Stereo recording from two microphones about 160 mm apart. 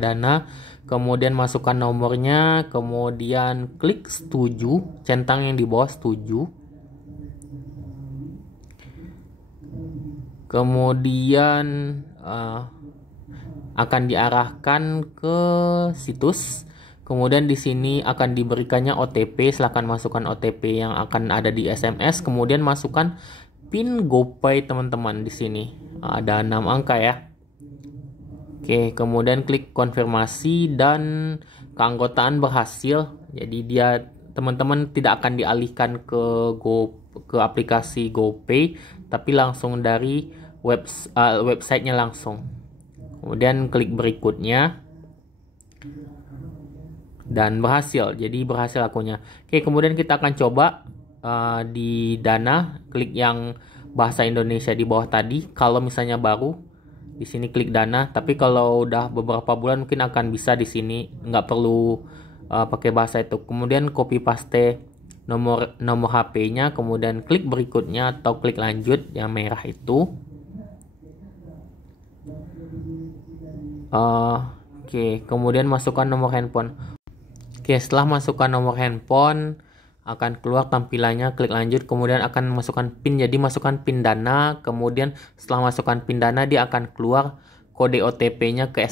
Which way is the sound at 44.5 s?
30° left (ahead or behind).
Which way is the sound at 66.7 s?
30° left (ahead or behind).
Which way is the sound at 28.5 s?
30° left (ahead or behind).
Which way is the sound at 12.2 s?
35° left (ahead or behind).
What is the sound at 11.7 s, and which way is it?
Speech, 20° left (ahead or behind).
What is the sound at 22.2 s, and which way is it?
Speech, 25° left (ahead or behind).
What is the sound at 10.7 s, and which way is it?
Speech, 30° left (ahead or behind).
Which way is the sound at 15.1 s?
35° left (ahead or behind).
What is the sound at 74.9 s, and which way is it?
Speech, 30° left (ahead or behind).